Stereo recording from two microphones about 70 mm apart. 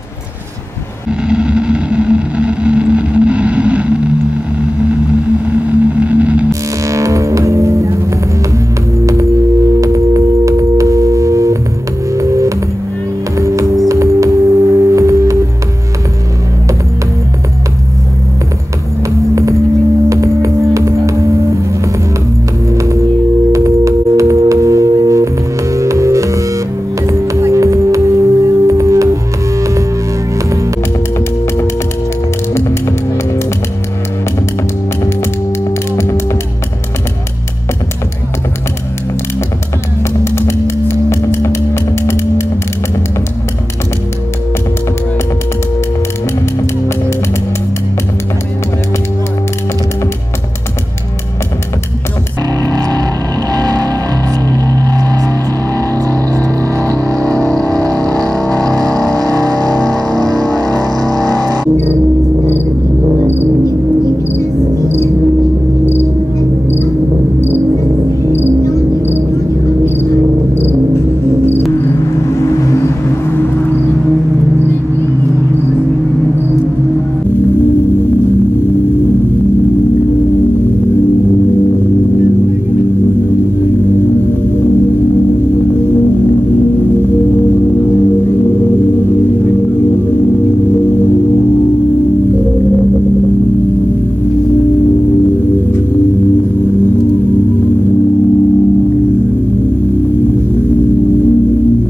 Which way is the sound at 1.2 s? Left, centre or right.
Centre.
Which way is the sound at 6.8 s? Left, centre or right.
Right.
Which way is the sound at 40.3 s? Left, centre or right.
Left.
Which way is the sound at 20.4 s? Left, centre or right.
Right.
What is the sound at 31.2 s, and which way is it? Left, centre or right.
Music, left.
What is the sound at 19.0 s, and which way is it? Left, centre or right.
Music, right.